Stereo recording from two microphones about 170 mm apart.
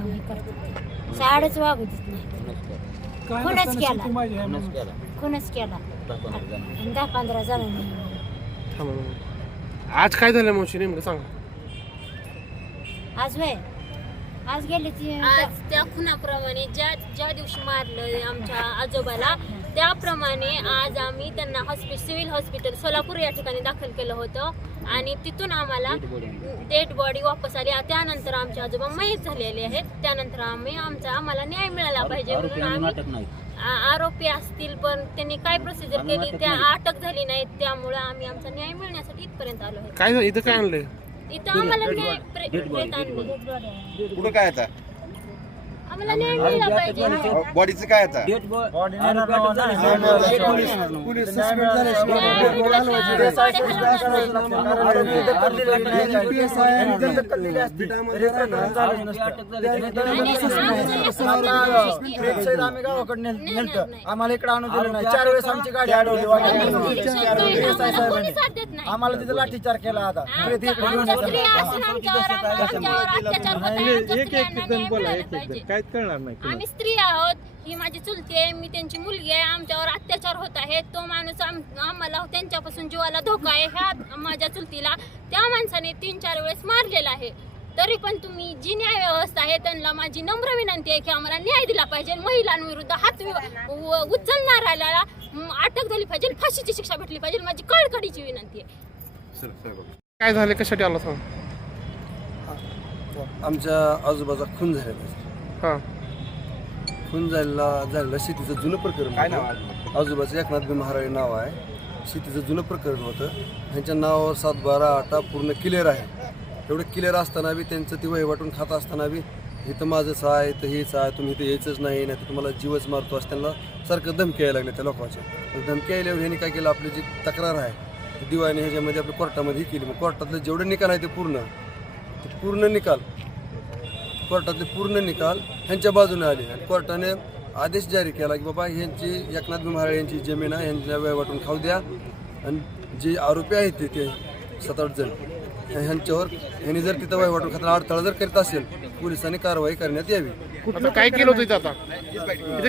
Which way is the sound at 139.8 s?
5° left (ahead or behind).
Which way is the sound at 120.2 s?
5° left (ahead or behind).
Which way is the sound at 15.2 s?
55° left (ahead or behind).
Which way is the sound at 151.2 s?
5° left (ahead or behind).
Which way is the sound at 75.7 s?
40° right (ahead or behind).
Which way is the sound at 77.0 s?
15° left (ahead or behind).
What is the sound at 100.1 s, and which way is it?
Speech, centre (ahead or behind).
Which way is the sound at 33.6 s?
10° left (ahead or behind).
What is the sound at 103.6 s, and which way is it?
Speech, 5° left (ahead or behind).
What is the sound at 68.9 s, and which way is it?
A man's voice, 5° left (ahead or behind).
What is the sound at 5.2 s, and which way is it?
Speech, 10° left (ahead or behind).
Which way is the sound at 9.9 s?
5° right (ahead or behind).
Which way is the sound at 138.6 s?
35° left (ahead or behind).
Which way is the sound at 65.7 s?
Centre (ahead or behind).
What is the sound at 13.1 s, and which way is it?
Speech, 10° left (ahead or behind).